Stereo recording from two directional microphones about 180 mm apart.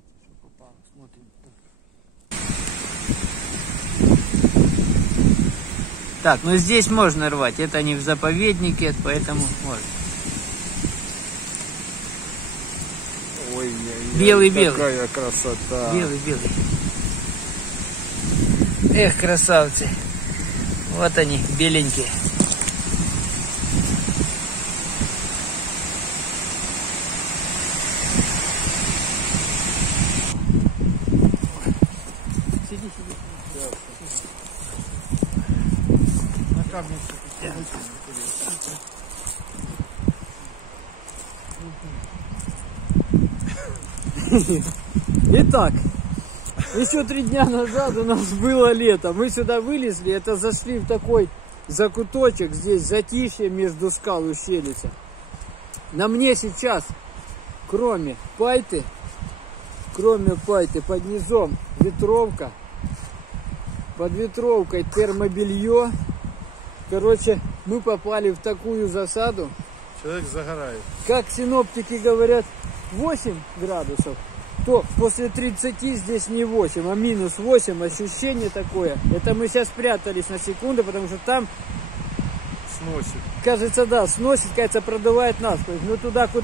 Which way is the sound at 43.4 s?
Centre (ahead or behind).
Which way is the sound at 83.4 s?
20° right (ahead or behind).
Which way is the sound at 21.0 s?
10° left (ahead or behind).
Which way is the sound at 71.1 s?
15° right (ahead or behind).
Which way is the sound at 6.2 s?
10° left (ahead or behind).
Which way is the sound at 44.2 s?
15° right (ahead or behind).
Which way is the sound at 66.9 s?
20° right (ahead or behind).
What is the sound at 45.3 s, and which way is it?
Speech, 15° right (ahead or behind).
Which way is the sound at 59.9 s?
15° right (ahead or behind).